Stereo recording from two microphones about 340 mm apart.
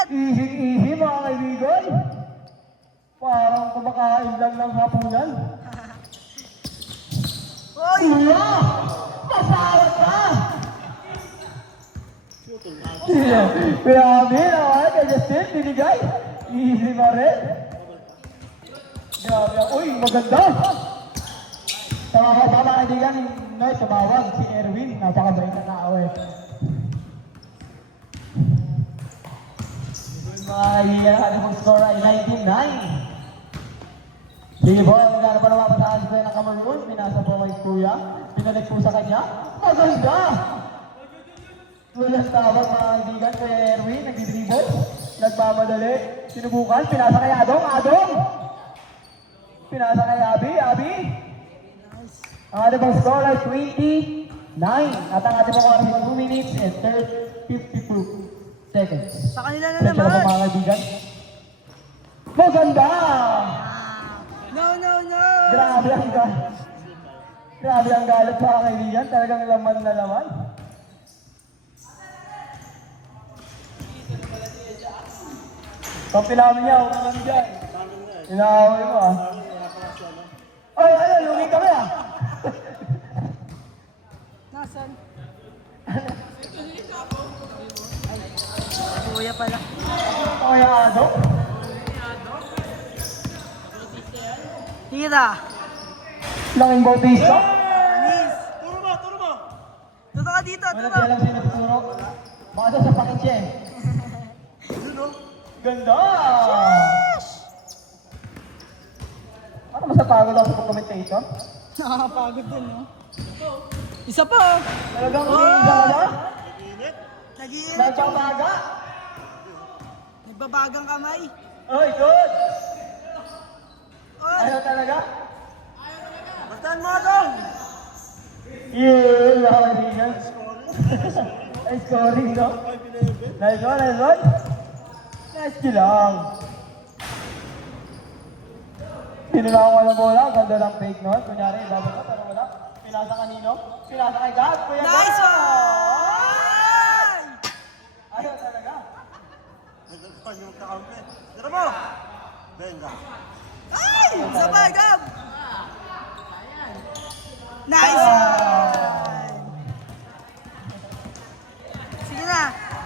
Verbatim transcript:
Ihi-ihi mga kaibigan. Parang kumakain lang ng hapunan. Hoy! Iya! Masarap ka! Grabe naman kay Justin, binigay. Easy pa rin. Grabe. Uy, maganda. Sa mga kasama kaibigan, Noy, tumawag si Erwin. Napakabait na tao eh. Mga kaibigan, ang score ay nineteen nine. Sige po, nagkala pa naman sa alis ng Cameroon. Pinasa po kay Kuya. Pinalik po sa kanya. Maganda! Walang tawag mga kaibigan kay Erwin. Nagdidribble. Nagmamadali. Sinubukan. Pinasa kay Adong. Adong! Pinasa kay Abi. Abi! Ang ating pong score ay twenty-nine. At ang ating pong oras two minutes and fifty-two seconds. Sa kanila na naman. Sa mga kaibigan. Maganda! No, no, no! Grabe ang galit. Grabe ang galit mga kaibigan. Talagang laman na laman. Kampi namin niya, huwag naman dyan. Inaaway mo ah. Ay, ay, ay, lugi kami ah. Nasaan? Kuya pala. Kuya Ado? Tira. Laking bautista? Anis. Turo mo, turo mo. Turo ka dito, turo. Wala lang siya nagturo. Baka daw sa pakitse. Turo. Ganda! Sheesh! Ano masapagod ako sa commentator? Nakakapagod din, no? Isa pa! Talagang umiinit ka ba? Nag-iinit? Nag-iinit! Nagbabaga? Nagbabagang kamay? Oy, good! Ayaw talaga? Ayaw talaga! Bastaan mo dong! Yeah! Nakakaligan! Ay, scoring, no? Nice one, nice one! Nice lang. Pinulakan ko ng bola, ganda lang fake nun. Kunyari, babot ka, pero wala. Pinasa kanino? Pinasa kay Gad, Kuya Gad! Nice one! Ayaw talaga. Nagkakapan yung kakampi. Tira mo! Benga. Ay! Sabay, Gab! Nice one! Sige na.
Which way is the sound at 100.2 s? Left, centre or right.
Centre.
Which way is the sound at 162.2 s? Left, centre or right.
Centre.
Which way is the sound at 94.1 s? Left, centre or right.
Centre.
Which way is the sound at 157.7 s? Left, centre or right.
Centre.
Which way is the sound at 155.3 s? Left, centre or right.
Centre.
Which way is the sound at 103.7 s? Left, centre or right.
Centre.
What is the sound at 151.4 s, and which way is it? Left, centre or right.
Speech, centre.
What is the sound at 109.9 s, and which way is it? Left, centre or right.
Speech, centre.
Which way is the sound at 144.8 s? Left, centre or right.
Centre.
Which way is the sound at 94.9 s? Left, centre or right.
Centre.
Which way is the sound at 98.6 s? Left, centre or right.
Right.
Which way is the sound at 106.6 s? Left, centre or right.
Centre.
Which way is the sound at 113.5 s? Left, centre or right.
Centre.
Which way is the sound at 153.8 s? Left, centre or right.
Centre.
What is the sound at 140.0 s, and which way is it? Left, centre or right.
Speech, centre.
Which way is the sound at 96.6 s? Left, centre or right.
Centre.